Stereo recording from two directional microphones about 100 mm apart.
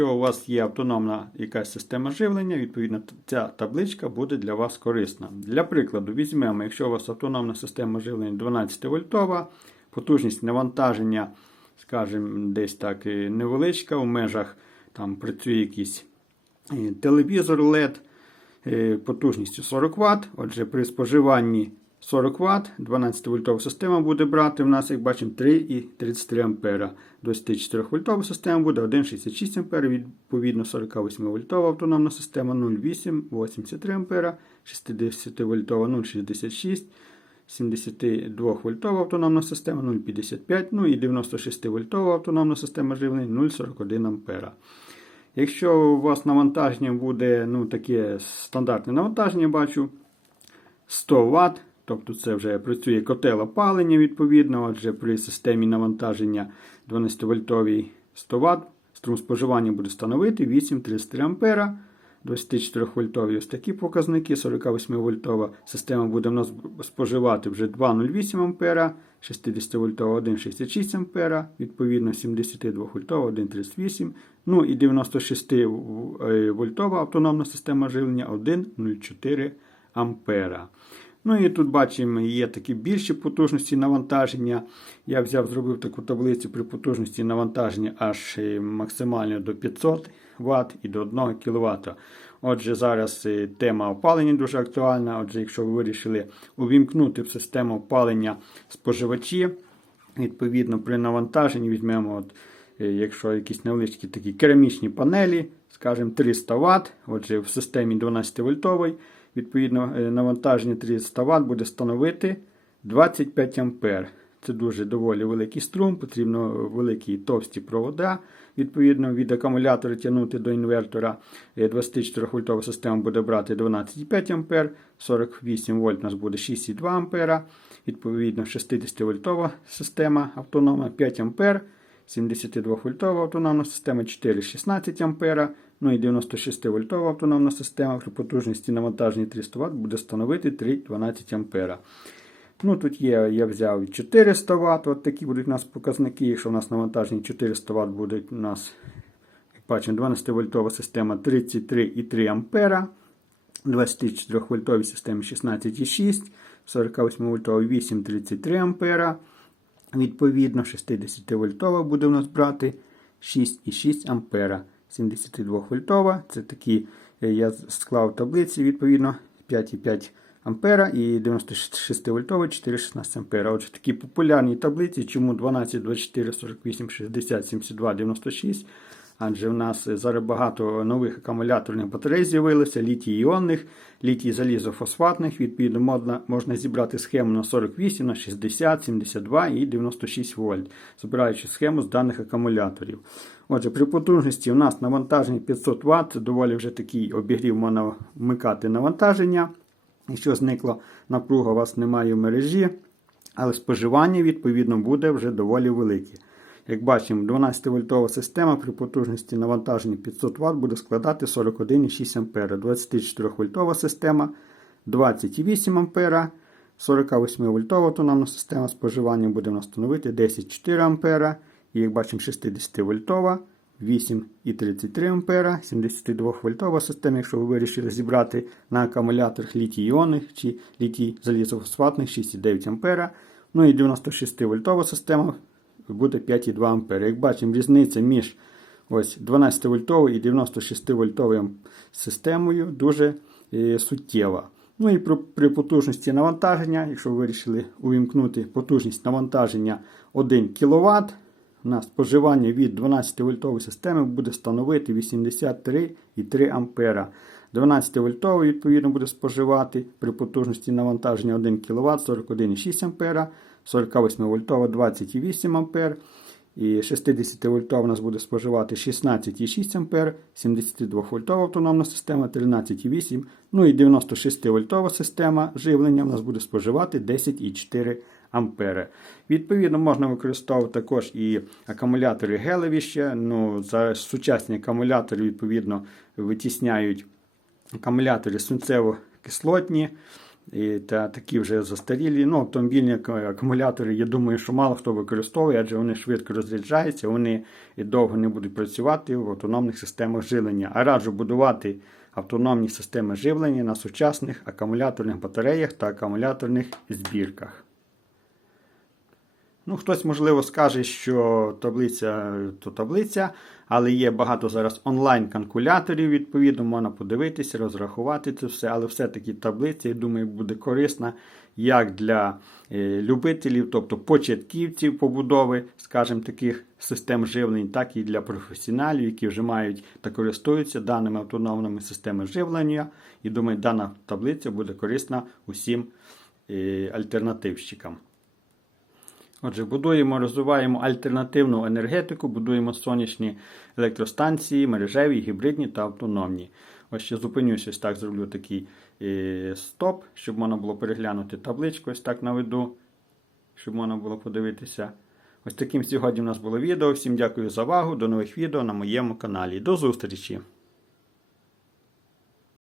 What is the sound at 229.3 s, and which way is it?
Speech, 55° right (ahead or behind).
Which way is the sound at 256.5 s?
25° right (ahead or behind).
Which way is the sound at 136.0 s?
15° left (ahead or behind).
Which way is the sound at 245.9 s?
30° right (ahead or behind).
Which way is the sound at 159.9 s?
35° left (ahead or behind).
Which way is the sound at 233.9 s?
20° right (ahead or behind).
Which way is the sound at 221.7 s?
20° right (ahead or behind).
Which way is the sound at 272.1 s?
55° right (ahead or behind).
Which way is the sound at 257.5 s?
45° right (ahead or behind).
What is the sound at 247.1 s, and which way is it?
Speech, 35° right (ahead or behind).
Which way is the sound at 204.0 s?
20° right (ahead or behind).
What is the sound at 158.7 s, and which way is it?
Speech, 25° left (ahead or behind).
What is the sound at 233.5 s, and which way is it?
Speech, 45° right (ahead or behind).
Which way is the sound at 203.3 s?
10° right (ahead or behind).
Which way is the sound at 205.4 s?
35° right (ahead or behind).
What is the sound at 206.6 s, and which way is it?
Speech, 5° right (ahead or behind).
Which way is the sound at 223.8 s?
45° right (ahead or behind).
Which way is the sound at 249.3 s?
45° right (ahead or behind).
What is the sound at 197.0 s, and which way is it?
Speech, 15° right (ahead or behind).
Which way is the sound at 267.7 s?
50° right (ahead or behind).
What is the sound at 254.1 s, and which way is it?
Speech, 45° right (ahead or behind).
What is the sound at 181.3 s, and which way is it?
Speech, 10° left (ahead or behind).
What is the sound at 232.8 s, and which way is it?
Speech, 25° right (ahead or behind).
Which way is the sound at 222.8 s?
25° right (ahead or behind).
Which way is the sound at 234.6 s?
40° right (ahead or behind).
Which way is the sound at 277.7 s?
30° right (ahead or behind).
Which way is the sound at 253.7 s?
30° right (ahead or behind).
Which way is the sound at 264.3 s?
35° right (ahead or behind).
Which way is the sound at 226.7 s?
45° right (ahead or behind).